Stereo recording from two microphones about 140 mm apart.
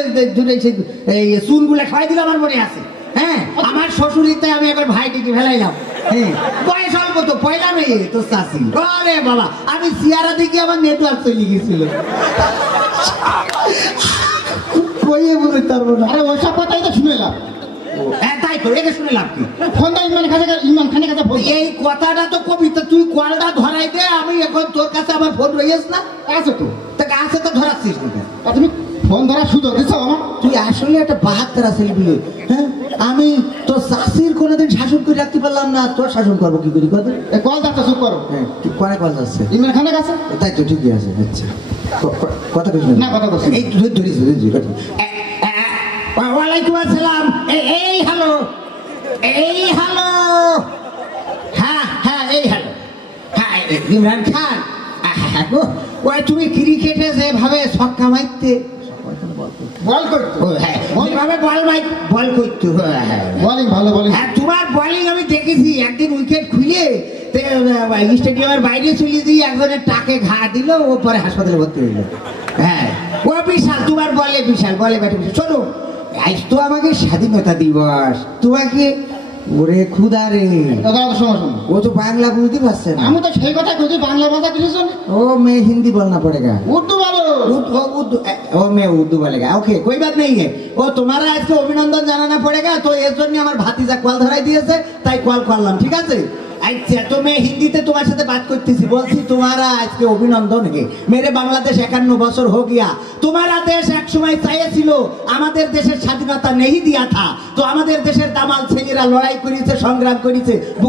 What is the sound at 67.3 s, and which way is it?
A man's voice, 30° right (ahead or behind).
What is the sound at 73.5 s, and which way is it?
A man's voice, 30° right (ahead or behind).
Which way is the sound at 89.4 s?
35° right (ahead or behind).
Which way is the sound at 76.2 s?
30° right (ahead or behind).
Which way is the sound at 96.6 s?
30° right (ahead or behind).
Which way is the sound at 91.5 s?
30° right (ahead or behind).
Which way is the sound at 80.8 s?
30° right (ahead or behind).